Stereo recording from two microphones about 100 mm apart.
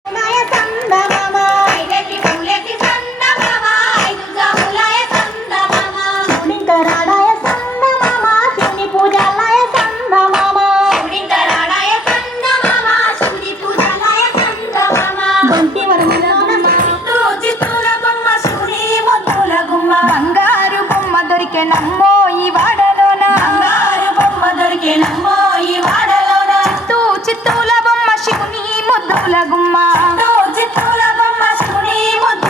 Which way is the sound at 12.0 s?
10° left (ahead or behind).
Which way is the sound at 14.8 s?
25° left (ahead or behind).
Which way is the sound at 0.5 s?
5° right (ahead or behind).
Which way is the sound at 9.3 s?
Centre (ahead or behind).